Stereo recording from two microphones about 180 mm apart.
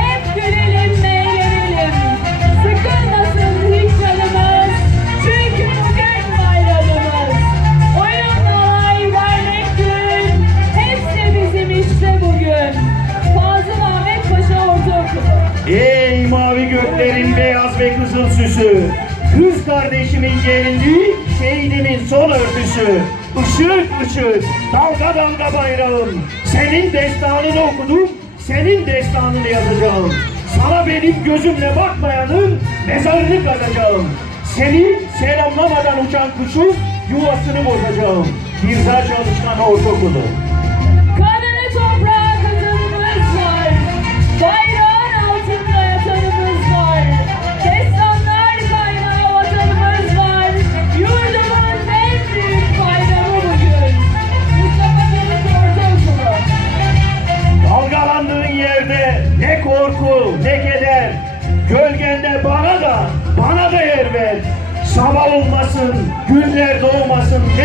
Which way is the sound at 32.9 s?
50° right (ahead or behind).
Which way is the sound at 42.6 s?
50° right (ahead or behind).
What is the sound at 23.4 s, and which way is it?
A man's voice, 55° right (ahead or behind).